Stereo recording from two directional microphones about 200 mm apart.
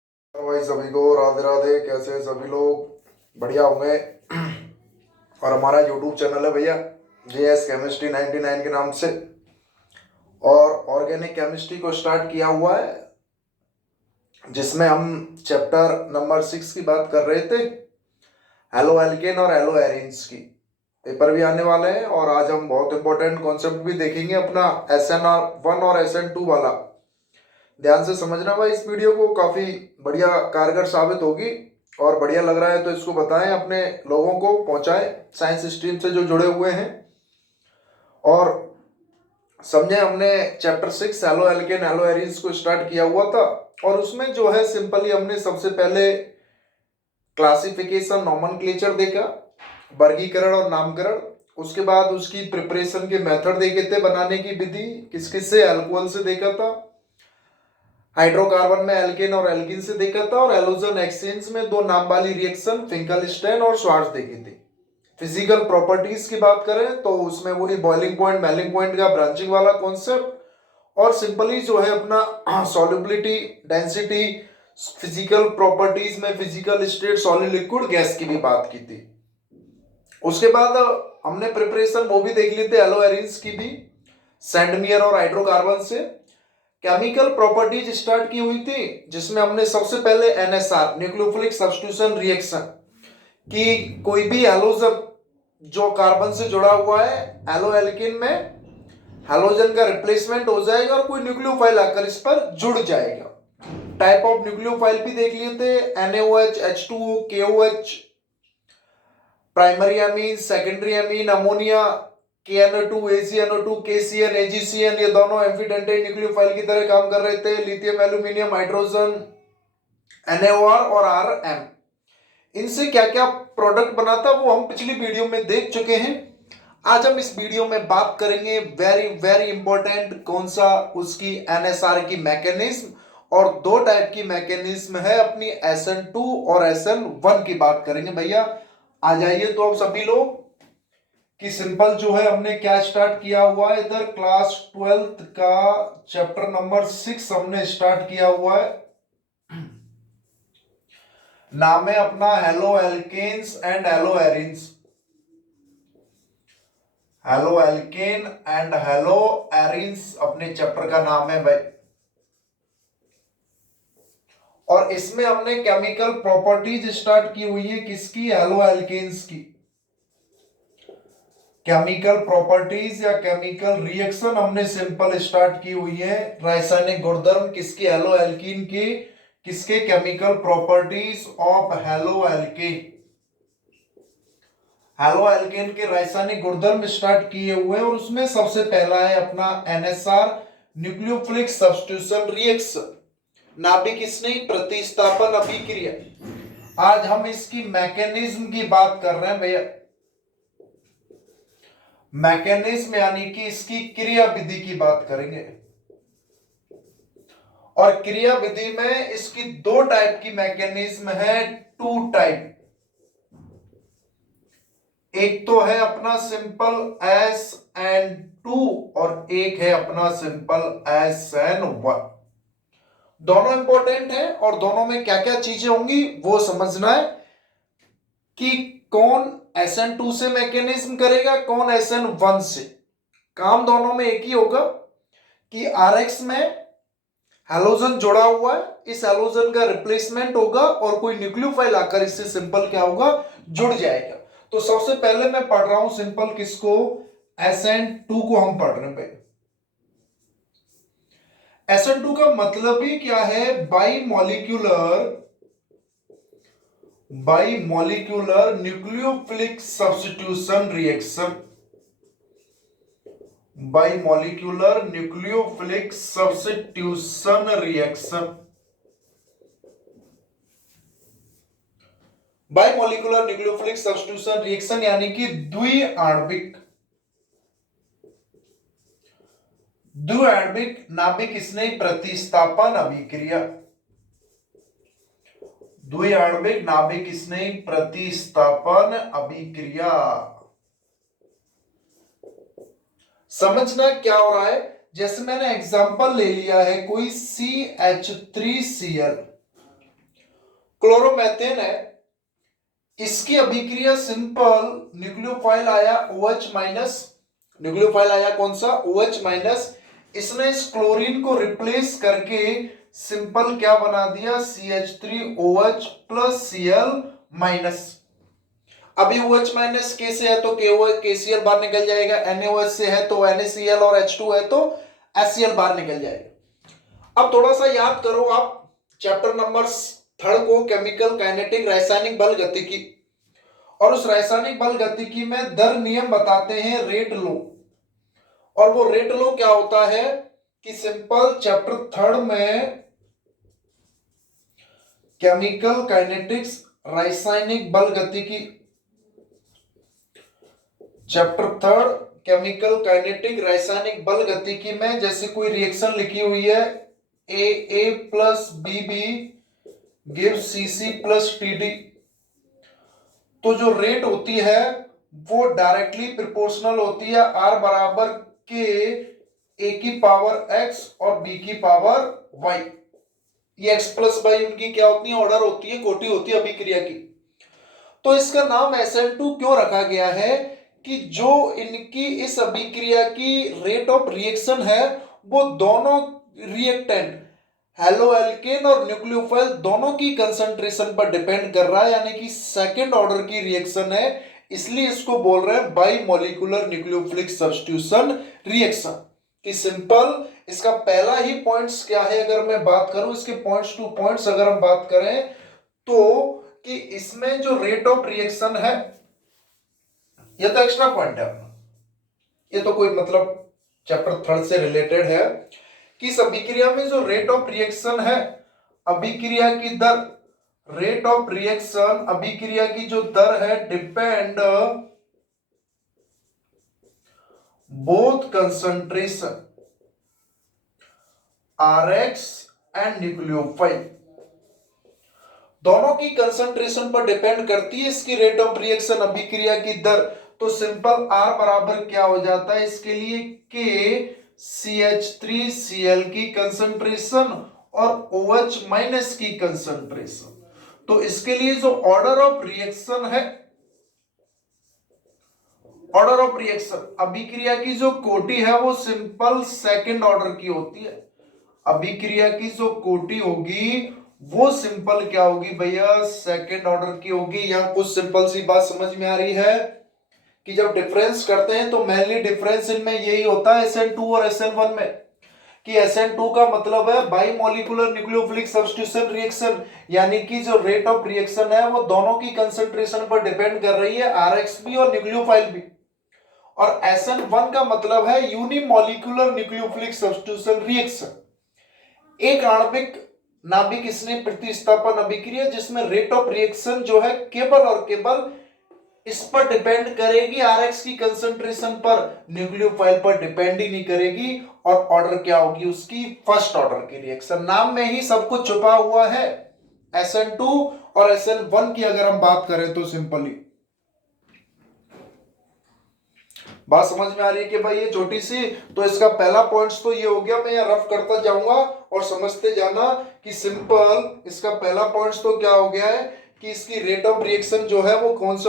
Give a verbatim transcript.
भाई सभी को राधे राधे। कैसे सभी लोग बढ़िया होंगे। और हमारा यूट्यूब चैनल है भैया जे एस केमिस्ट्री नाइन्टी नाइन के नाम से, और ऑर्गेनिक केमिस्ट्री को स्टार्ट किया हुआ है, जिसमें हम चैप्टर नंबर सिक्स की बात कर रहे थे, हेलो एल्केन और हेलो एरिन्स की। पेपर भी आने वाले हैं और आज हम बहुत इंपॉर्टेंट कॉन्सेप्ट भी देखेंगे अपना एस एन वन और एस एन टू वाला। ध्यान से समझना भाई, इस वीडियो को काफ़ी बढ़िया कारगर साबित होगी और बढ़िया लग रहा है तो इसको बताएं, अपने लोगों को पहुंचाएं साइंस स्ट्रीम से जो जुड़े हुए हैं। और समझे, हमने chapter six halo alkane hello arenes को स्टार्ट किया हुआ था और उसमें जो है सिंपली हमने सबसे पहले क्लासिफिकेशन नॉमेनक्लेचर देखा, वर्गीकरण और नामकरण। उसके बाद उसकी प्रिपरेशन के मेथड देखे थे, बनाने की विधि किस किस से, अल्कोहल से देखा था, हाइड्रोकार्बन में एल्केन और एल्कीन से देखा था, और हैलोजन एक्सचेंज में दो नाम वाली रिएक्शन फिंकलस्टाइन और श्वार्ट्ज देखी थी। फिजिकल प्रॉपर्टीज की बात करें तो उसमें वही बॉइलिंग पॉइंट, मेल्टिंग पॉइंट का ब्रांचिंग वाला कॉन्सेप्ट, और सिंपली जो है अपना सॉल्युबिलिटी, डेंसिटी, फिजिकल प्रॉपर्टीज में physical state, solid liquid, gas की भी बात की थी। उसके बाद हमने प्रिपरेशन वो भी देख ली थी हेलो एरिन्स की भी, सैंडमियर और हाइड्रोकार्बन से। केमिकल प्रॉपर्टीज स्टार्ट की हुई थी, जिसमें हमने सबसे पहले N S R, nucleophilic substitution reaction, कि कोई भी हैलोजन जो कार्बन से जुड़ा हुआ है, हेलो एल्केन में हैलोजन का रिप्लेसमेंट हो जाएगा और कोई न्यूक्लियोफाइल आकर इस पर जुड़ जाएगा। टाइप ऑफ न्यूक्लियोफाइल भी देख लिए थे, N A O H, H two O, के O H, primary amine, secondary amine, ammonia, के एन ओ टू, ए सी एन ओ टू, के सी एन, ए जी सी एन, ये दोनों एम्फीडेंटाइन न्यूक्लियोफाइल की तरह काम कर रहे थे। Lithium, aluminium, hydrogen, N A O R और आर एम, इनसे क्या क्या प्रोडक्ट बना था वो हम पिछली वीडियो में देख चुके हैं। आज हम इस वीडियो में बात करेंगे वेरी वेरी इंपॉर्टेंट, कौन सा, उसकी एन एस आर की मैकेनिज्म, और दो टाइप की मैकेनिज्म है अपनी एस एन टू और एस एन वन की बात करेंगे भैया। आ जाइए तो अब सभी लोग कि सिंपल जो है हमने क्या स्टार्ट किया हुआ है, इधर क्लास ट्वेल्थ का चैप्टर नंबर सिक्स हमने स्टार्ट किया हुआ है। नाम है अपना halo alkanes and hello arenes, halo alkane and hello arenes अपने चैप्टर का नाम है भाई। और इसमें हमने केमिकल प्रॉपर्टीज स्टार्ट की हुई है, किसकी, हेलो एल्केन्स की। केमिकल प्रॉपर्टीज या केमिकल रिएक्शन हमने सिंपल स्टार्ट की हुई है। रासायनिक गुणधर्म किसके, हेलो एल्कीन के, किसके, chemical properties of halo alkane. Halo alkane के रासायनिक गुणधर्म स्टार्ट किए हुए और उसमें सबसे पहला है अपना N S R, nucleophilic substitution reaction, नाभिक स्नेही प्रतिस्थापन अभिक्रिया। आज हम इसकी मैकेनिज्म की बात कर रहे हैं भैया। मैकेनिज्म यानी कि इसकी क्रिया विधि की बात करेंगे, और क्रिया विधि में इसकी दो टाइप की मैकेनिज्म है, टू टाइप। एक तो है अपना सिंपल एस एन टू और एक है अपना सिंपल एस एन वन। दोनों इंपॉर्टेंट है और दोनों में क्या क्या चीजें होंगी वो समझना है, कि कौन एस एन टू से मैकेनिज्म करेगा, कौन एस एन वन से। काम दोनों में एक ही होगा कि आर एक्स में हैलोजन जुड़ा हुआ है, इस हैलोजन का रिप्लेसमेंट होगा और कोई न्यूक्लियोफाइल आकर इससे सिंपल क्या होगा, जुड़ जाएगा। तो सबसे पहले मैं पढ़ रहा हूं सिंपल किसको, एस एन टू को हम पढ़ रहे हैं भाई। एस एन टू का मतलब ही क्या है, by molecular by molecular nucleophilic substitution reaction, by molecular nucleophilic substitution reaction. By molecular nucleophilic substitution reaction यानी कि द्विआण्विक द्विआण्विक नाभिक स्नेह प्रतिस्थापन अभिक्रिया। द्विआण्विक नाभिक स्नेह प्रतिस्थापन अभिक्रिया समझना क्या हो रहा है। जैसे मैंने एग्जांपल ले लिया है कोई C H three C L chloromethane है, इसकी अभिक्रिया सिंपल न्यूक्लियोफाइल आया OH माइनस, न्यूक्लियोफाइल आया कौन सा OH माइनस, इसने इस क्लोरीन को रिप्लेस करके सिंपल क्या बना दिया C H three O H plus C L minus. अभी OH माइनस के से है तो के सी एल बाहर निकल जाएगा, NaOH से है तो एन ए सी एल और एच टू है तो एच सी एल बाहर निकल जाएगा। अब थोड़ा सा याद करो आप चैप्टर नंबर थर्ड को, केमिकल काइनेटिक रासायनिक बल गतिकी, और उस रासायनिक बल गतिकी में दर नियम बताते हैं रेट लो, और वो रेट लो क्या होता है कि सिंपल चैप्टर थर्ड में केमिकल काइनेटिक्स रासायनिक बल गतिकी, चैप्टर थर्ड केमिकल काइनेटिक रासायनिक बल गतिकी में जैसे कोई रिएक्शन लिखी हुई है ए ए plus B B give C C plus T D, तो जो रेट होती है वो डायरेक्टली प्रोपोर्शनल होती है आर बराबर के ए की पावर एक्स और बी की पावर वाई। ये एक्स प्लस वाई उनकी क्या होती है ऑर्डर होती है, कोटि होती है अभिक्रिया की। तो इसका नाम एस एन टू क्यों रखा गया है कि जो इनकी इस अभिक्रिया की रेट ऑफ रिएक्शन है वो दोनों रिएक्टेंट हेलो एल्केन और न्यूक्लियोफाइल दोनों की कंसंट्रेशन पर डिपेंड कर रहा है, यानी कि सेकंड ऑर्डर की रिएक्शन है, इसलिए इसको बोल रहे हैं by molecular nucleophilic substitution reaction. कि सिंपल इसका पहला ही पॉइंट्स क्या है, अगर मैं बात करूं इसके पॉइंट्स टू पॉइंट्स अगर हम बात करें तो कि इसमें जो रेट ऑफ रिएक्शन है ये तो एक्स्ट्रा पॉइंट है, ये तो कोई मतलब चैप्टर थर्ड से रिलेटेड है कि इस अभिक्रिया में जो रेट ऑफ रिएक्शन है, अभिक्रिया की दर, रेट ऑफ रिएक्शन अभिक्रिया की जो दर है depend both concentration are x and nucleophile, दोनों की कंसंट्रेशन पर डिपेंड करती है इसकी रेट ऑफ रिएक्शन अभिक्रिया की दर। तो सिंपल R बराबर क्या हो जाता है इसके लिए K C H three C L की कंसंट्रेशन और OH माइनस की कंसंट्रेशन। तो इसके लिए जो ऑर्डर ऑफ रिएक्शन है, ऑर्डर ऑफ रिएक्शन अभिक्रिया की जो कोटि है वो सिंपल सेकंड ऑर्डर की होती है। अभिक्रिया की जो कोटि होगी वो सिंपल क्या होगी भैया सेकंड ऑर्डर की होगी। यहां कुछ सिंपल सी बात समझ में आ रही है कि जब डिफरेंस करते हैं तो मेनली डिफरेंस इनमें यही होता है एस एन टू और एस एन वन में, कि एस एन टू का मतलब है by molecular nucleophilic substitution reaction, यानी कि जो रेट ऑफ रिएक्शन है वो दोनों की कंसंट्रेशन पर डिपेंड कर रही है, आरएक्स भी और न्यूक्लियोफाइल भी। और एस एन वन का मतलब है यूनिमॉलिक्यूलर न्यूक्लियोफिलिक सब्स्टिट्यूशन रिएक्शन, एक आणविक नाभिक स्नेह प्रतिस्थापन अभिक्रिया जिसमें रेट ऑफ रिएक्शन जो है केवल और केवल इस पर डिपेंड करेगी आरएक्स की कंसंट्रेशन पर, न्यूक्लियोफाइल पर डिपेंड ही नहीं करेगी। और ऑर्डर क्या होगी उसकी फर्स्ट ऑर्डर की रिएक्शन। नाम में ही सब कुछ छुपा हुआ है। एस एन टू और एस एन वन की अगर हम बात करें तो सिंपली बात समझ में आ रही है कि भाई ये छोटी सी, तो इसका पहला पॉइंट्स तो ये हो गया, मैं रफ करता जाऊंगा और समझते जाना कि सिंपल इसका पहला पॉइंट्स तो क्या हो गया है कि इसकी रेट ऑफ रिएक्शन जो है वो कौन सा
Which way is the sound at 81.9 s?
15° left (ahead or behind).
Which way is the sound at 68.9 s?
10° left (ahead or behind).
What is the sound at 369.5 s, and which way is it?
Speech, 20° left (ahead or behind).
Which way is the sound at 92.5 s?
10° left (ahead or behind).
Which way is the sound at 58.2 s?
20° left (ahead or behind).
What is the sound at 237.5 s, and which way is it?
Speech, 15° left (ahead or behind).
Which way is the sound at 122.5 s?
15° left (ahead or behind).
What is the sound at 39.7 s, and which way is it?
A man's voice, 15° left (ahead or behind).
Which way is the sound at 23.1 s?
15° left (ahead or behind).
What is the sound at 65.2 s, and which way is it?
Speech, 10° left (ahead or behind).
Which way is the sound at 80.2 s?
15° left (ahead or behind).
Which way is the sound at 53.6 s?
15° left (ahead or behind).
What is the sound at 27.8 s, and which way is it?
A man's voice, 15° left (ahead or behind).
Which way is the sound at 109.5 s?
15° left (ahead or behind).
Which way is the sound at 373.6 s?
30° left (ahead or behind).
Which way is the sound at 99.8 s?
15° left (ahead or behind).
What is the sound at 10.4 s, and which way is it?
A man's voice, 15° left (ahead or behind).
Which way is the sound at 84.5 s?
15° left (ahead or behind).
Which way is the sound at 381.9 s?
25° left (ahead or behind).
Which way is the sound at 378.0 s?
25° left (ahead or behind).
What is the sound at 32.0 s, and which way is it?
A man's voice, 10° left (ahead or behind).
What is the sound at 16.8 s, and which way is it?
A man's voice, 15° left (ahead or behind).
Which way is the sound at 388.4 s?
25° left (ahead or behind).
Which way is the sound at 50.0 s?
15° left (ahead or behind).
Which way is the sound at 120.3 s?
15° left (ahead or behind).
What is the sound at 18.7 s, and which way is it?
A man's voice, 10° left (ahead or behind).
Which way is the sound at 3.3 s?
10° left (ahead or behind).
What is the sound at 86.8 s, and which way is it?
Speech, 15° left (ahead or behind).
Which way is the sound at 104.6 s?
15° left (ahead or behind).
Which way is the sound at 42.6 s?
15° left (ahead or behind).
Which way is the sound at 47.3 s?
10° left (ahead or behind).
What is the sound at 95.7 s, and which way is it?
Speech, 15° left (ahead or behind).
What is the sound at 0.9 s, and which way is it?
A man's voice, 15° left (ahead or behind).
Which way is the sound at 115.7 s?
15° left (ahead or behind).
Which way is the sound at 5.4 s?
15° left (ahead or behind).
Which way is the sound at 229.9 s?
20° left (ahead or behind).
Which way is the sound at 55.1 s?
15° left (ahead or behind).